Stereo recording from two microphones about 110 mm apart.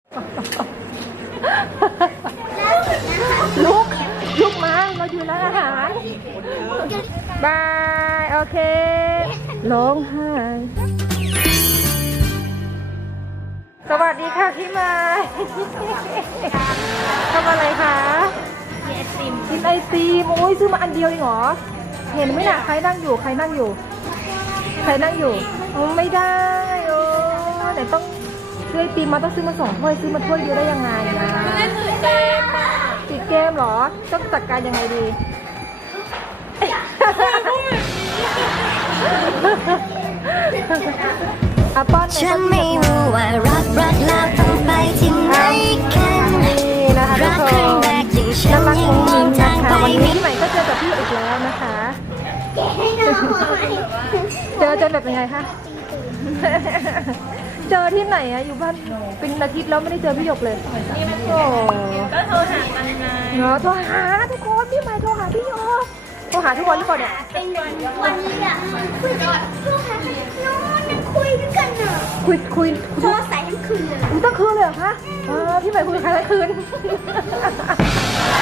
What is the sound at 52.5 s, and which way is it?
Music, 15° left (ahead or behind).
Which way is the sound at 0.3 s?
15° right (ahead or behind).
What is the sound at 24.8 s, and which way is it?
Speech, 20° right (ahead or behind).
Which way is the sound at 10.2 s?
35° right (ahead or behind).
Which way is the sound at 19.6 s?
20° right (ahead or behind).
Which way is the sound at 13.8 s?
15° right (ahead or behind).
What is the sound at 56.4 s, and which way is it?
Speech, 25° right (ahead or behind).